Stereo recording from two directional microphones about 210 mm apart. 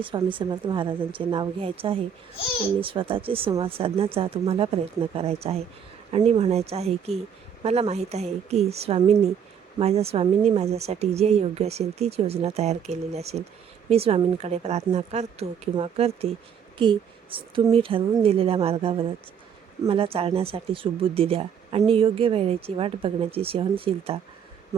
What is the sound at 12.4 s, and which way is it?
Speech, 30° right (ahead or behind).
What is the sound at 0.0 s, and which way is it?
Speech, 25° right (ahead or behind).